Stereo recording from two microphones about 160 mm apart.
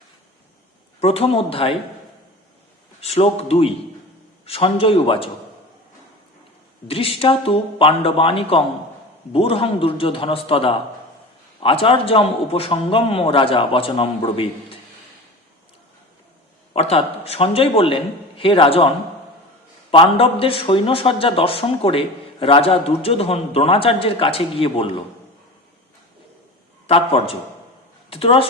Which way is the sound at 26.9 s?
35° left (ahead or behind).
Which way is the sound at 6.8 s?
35° left (ahead or behind).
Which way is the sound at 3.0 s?
40° left (ahead or behind).